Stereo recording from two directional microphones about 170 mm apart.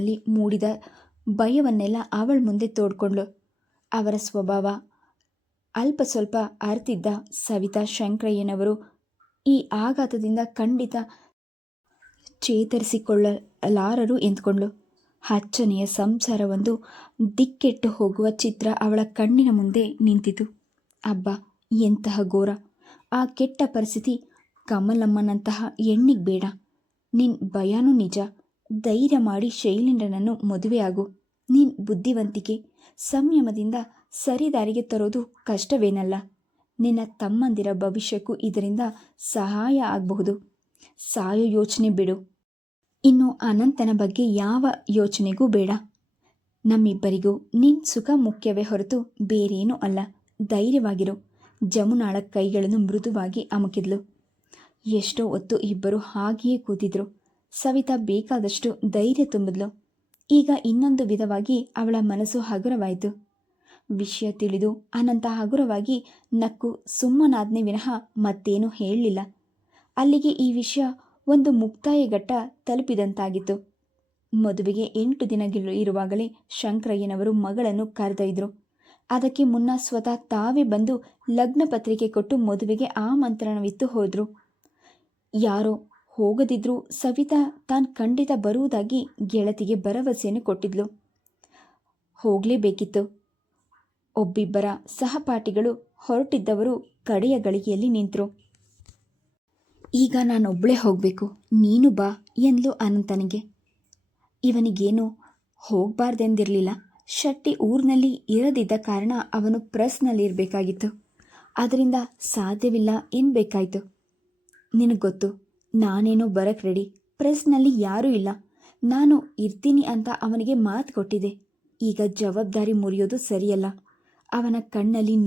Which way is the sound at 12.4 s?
Centre (ahead or behind).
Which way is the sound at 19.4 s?
30° left (ahead or behind).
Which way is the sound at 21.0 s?
5° left (ahead or behind).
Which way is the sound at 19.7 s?
45° left (ahead or behind).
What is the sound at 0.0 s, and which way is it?
Speech, 10° left (ahead or behind).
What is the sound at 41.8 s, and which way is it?
A woman's voice, centre (ahead or behind).